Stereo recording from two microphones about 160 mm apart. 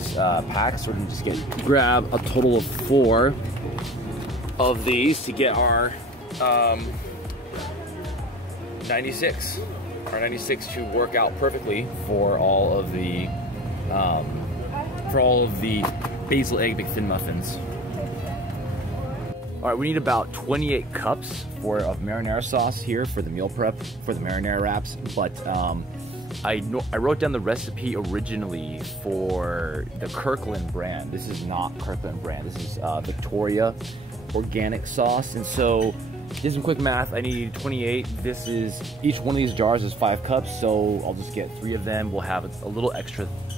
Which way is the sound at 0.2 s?
25° left (ahead or behind).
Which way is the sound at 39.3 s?
30° right (ahead or behind).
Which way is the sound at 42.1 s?
5° right (ahead or behind).